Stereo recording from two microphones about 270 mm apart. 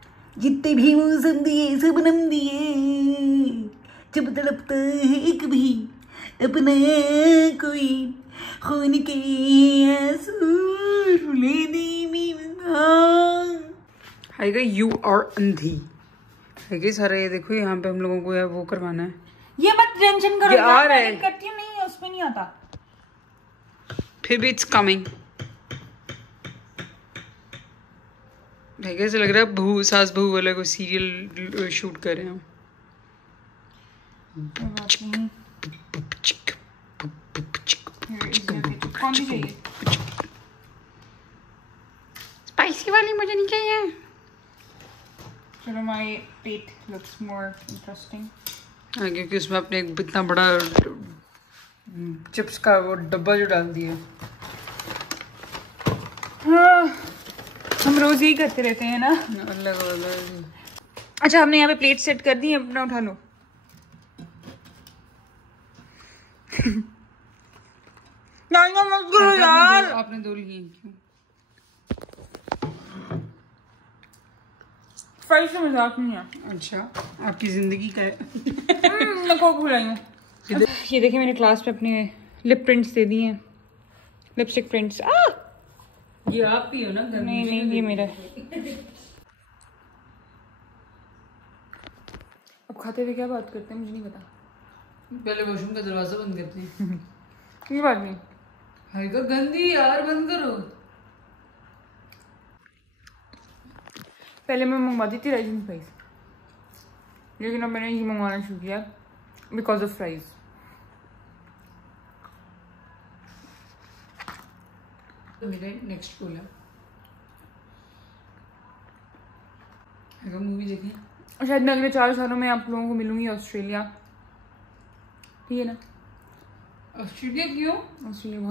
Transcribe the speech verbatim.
जितने भी मौसम दिए सब नम दिए, जब तड़पता है कभी अपना कोई खून के आंसू रुलाने में। हाय गाइस, यू आर अंधी। हाय गाइस, सारे ये देखो यहाँ पे हम लोगों को यार वो करवाना है। ये मत टेंशन करो, आ रहा है करती हूँ, नहीं उसमें नहीं आता, फिर भी इट्स कमिंग। कैसे लग रहा है बहू सास बहू वाला कोई सीरियल शूट कर रहे हैं हम। कौन सी चाहिए? स्पाइसी वाली मुझे नहीं चाहिए। चलो, my pet looks more interesting. हाँ, क्योंकि उसमें आपने एक इतना बड़ा चिप्स का वो डब्बा जो डाल दिया। हाँ, हम रोज यही करते रहते हैं ना। अल्लाह का अल्लाह। अच्छा, हमने यहाँ पे प्लेट सेट कर दी है, अपना उठा लो। मत करो यार, आपने दो ली क्यों? फाइल से मजाक नहीं है। अच्छा, आपकी जिंदगी का है। मैं कोक भुलाई हूँ। ये देखिए, मैंने क्लास में अपने लिप प्रिंट्स दे दिए हैं, लिपस्टिक प्रिंट्स। आ ये आप ही हो ना? नहीं नहीं, ये मेरा है। अब खाते हुए क्या बात करते हैं मुझे नहीं पता। पहले वॉशरूम का दरवाजा बंद करते हैं। कोई बात नहीं। हाय का गंदी यार, बंद करो। पहले मैं मंगवाती थी राइसिंग फ्राइज, लेकिन अब मैंने ये मंगवाना शुरू किया बिकॉज ऑफ फ्राइज। तो मेरे नेक्स्ट गोल है अगर मूवी देखें। शायद मैं अगले चार सालों में आप लोगों को मिलूंगी ऑस्ट्रेलिया, ठीक है ना? ऑस्ट्रेलिया क्यों? ऑस्ट्रेलिया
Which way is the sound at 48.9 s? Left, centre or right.
Centre.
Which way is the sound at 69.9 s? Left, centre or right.
Right.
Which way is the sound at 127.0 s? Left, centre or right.
Left.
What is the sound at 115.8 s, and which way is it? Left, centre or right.
A woman's voice, left.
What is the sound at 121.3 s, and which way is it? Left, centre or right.
A woman's voice, centre.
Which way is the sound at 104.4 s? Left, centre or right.
Centre.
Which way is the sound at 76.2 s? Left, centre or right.
Right.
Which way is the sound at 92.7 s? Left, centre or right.
Centre.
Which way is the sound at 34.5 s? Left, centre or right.
Centre.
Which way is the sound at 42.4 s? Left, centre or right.
Centre.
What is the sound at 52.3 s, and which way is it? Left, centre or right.
Speech, centre.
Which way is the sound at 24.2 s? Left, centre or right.
Centre.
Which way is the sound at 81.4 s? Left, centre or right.
Centre.